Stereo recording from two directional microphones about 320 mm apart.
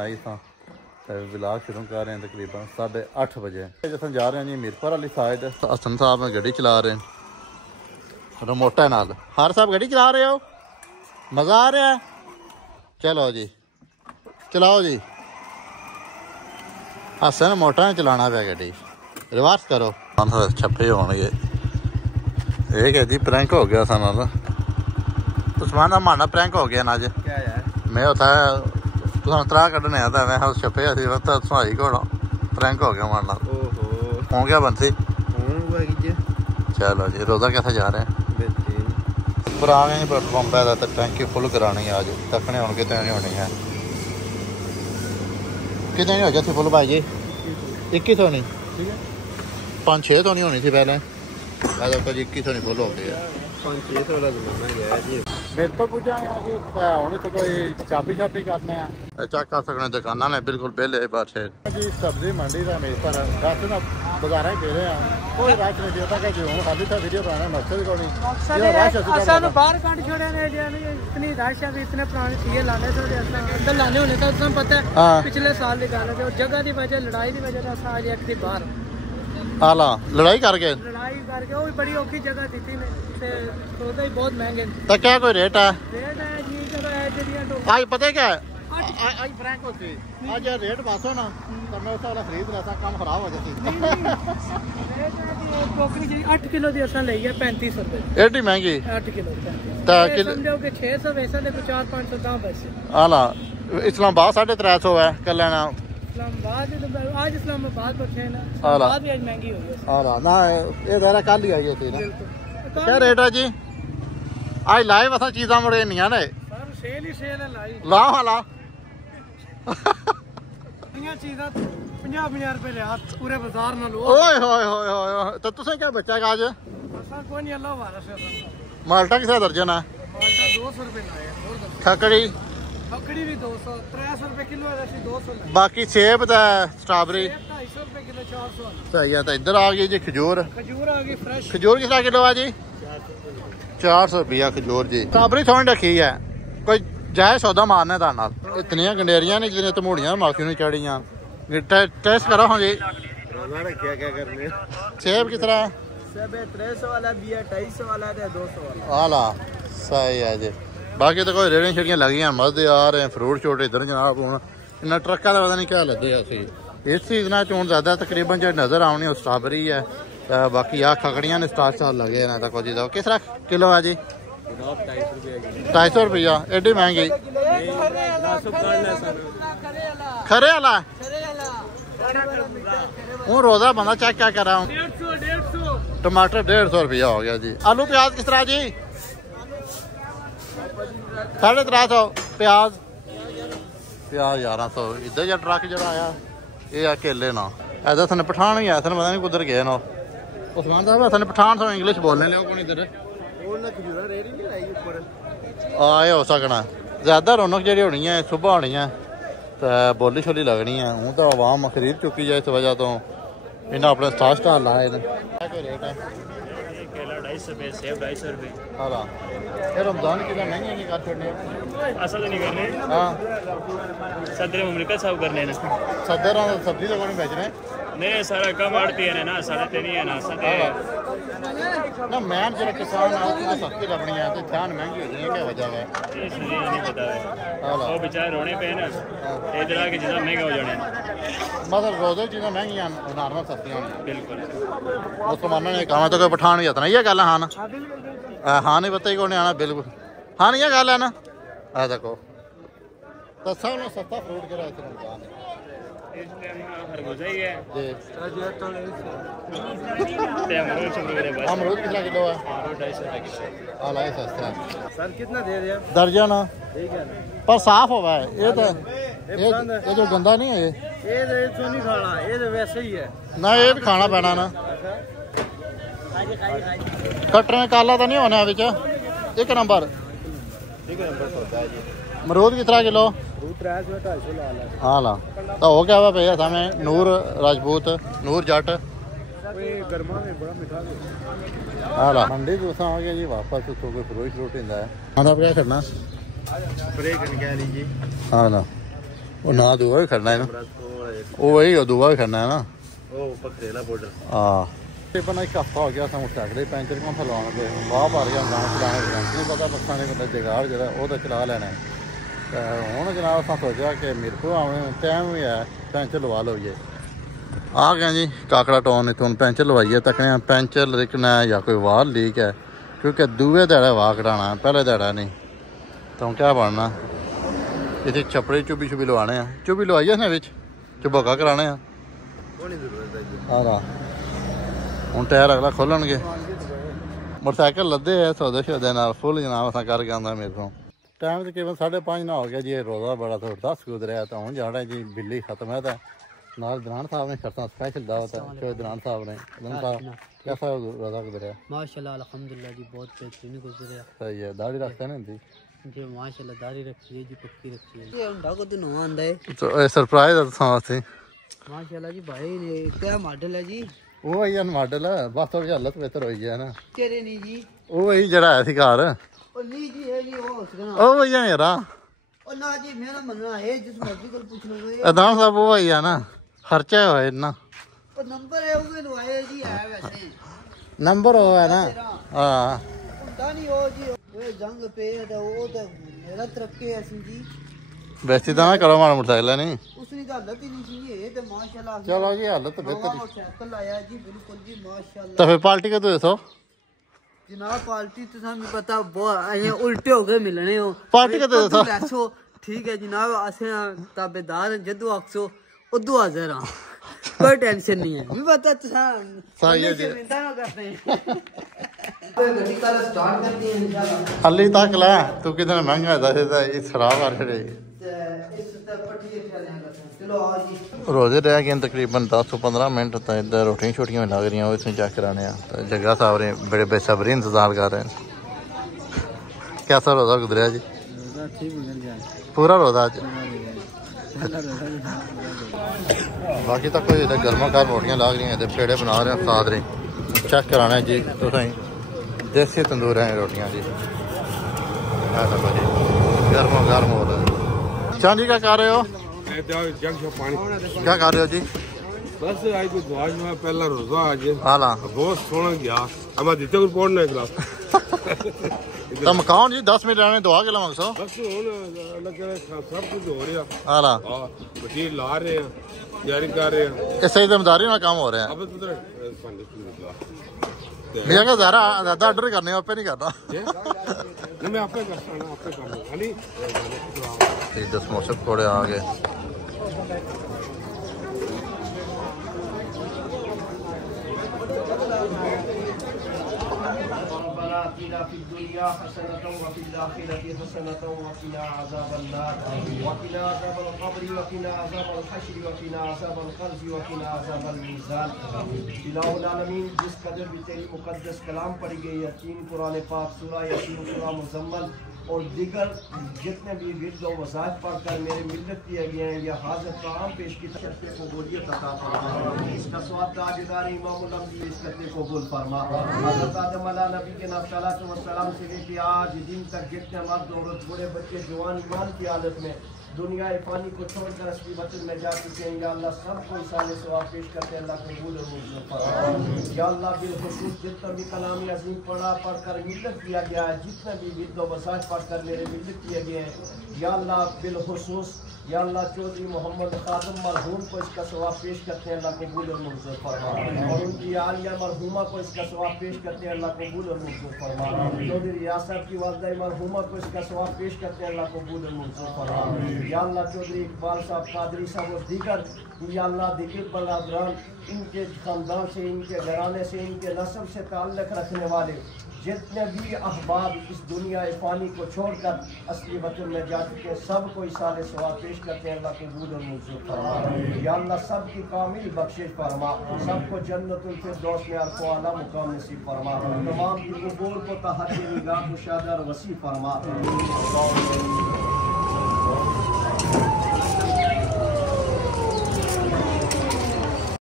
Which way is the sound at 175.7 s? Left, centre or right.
Centre.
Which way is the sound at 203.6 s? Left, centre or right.
Centre.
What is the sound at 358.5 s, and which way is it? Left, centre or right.
Speech, left.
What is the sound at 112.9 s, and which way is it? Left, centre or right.
Speech, centre.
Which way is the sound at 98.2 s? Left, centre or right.
Centre.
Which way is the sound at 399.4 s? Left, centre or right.
Centre.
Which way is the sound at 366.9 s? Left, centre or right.
Right.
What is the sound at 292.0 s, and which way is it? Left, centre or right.
Speech, centre.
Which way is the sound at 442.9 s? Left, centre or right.
Centre.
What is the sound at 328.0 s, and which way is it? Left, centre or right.
A man's voice, centre.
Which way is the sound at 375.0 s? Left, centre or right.
Centre.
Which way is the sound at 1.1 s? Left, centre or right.
Centre.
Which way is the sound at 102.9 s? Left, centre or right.
Centre.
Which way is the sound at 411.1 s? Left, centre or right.
Centre.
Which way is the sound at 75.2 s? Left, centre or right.
Centre.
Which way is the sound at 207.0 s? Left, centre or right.
Centre.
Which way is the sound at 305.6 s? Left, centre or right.
Centre.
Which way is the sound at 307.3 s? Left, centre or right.
Right.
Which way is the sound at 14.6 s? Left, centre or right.
Right.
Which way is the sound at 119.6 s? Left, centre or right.
Centre.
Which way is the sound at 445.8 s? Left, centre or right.
Right.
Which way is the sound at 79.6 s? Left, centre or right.
Centre.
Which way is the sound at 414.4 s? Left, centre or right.
Centre.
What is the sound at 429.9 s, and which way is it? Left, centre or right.
Speech, centre.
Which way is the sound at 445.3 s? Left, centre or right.
Centre.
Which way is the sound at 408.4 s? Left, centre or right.
Right.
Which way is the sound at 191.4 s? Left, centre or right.
Centre.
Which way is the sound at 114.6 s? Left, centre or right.
Centre.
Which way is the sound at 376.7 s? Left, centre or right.
Centre.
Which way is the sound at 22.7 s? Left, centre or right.
Centre.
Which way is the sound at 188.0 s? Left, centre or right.
Centre.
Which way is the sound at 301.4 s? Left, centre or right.
Centre.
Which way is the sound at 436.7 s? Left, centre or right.
Centre.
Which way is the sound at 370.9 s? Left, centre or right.
Centre.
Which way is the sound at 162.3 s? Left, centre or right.
Centre.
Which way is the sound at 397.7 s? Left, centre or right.
Centre.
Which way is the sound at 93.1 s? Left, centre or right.
Centre.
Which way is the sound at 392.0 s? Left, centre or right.
Centre.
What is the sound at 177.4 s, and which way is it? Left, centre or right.
Vehicle, right.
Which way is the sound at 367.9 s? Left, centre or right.
Centre.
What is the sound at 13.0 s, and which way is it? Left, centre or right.
Speech, centre.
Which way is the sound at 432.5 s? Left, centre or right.
Centre.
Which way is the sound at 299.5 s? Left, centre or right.
Centre.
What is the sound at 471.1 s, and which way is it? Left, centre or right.
Speech, centre.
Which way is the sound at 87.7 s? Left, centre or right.
Centre.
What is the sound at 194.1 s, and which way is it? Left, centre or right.
A man's voice, centre.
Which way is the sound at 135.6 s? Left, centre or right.
Centre.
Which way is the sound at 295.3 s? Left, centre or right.
Centre.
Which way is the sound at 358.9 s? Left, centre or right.
Left.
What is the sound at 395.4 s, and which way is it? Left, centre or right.
Speech, centre.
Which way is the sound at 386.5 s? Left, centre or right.
Centre.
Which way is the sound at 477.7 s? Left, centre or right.
Centre.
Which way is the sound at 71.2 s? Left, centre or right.
Centre.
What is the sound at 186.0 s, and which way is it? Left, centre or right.
Speech, centre.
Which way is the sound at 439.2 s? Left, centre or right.
Centre.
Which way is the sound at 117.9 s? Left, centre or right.
Centre.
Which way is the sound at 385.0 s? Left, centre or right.
Centre.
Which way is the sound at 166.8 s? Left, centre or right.
Centre.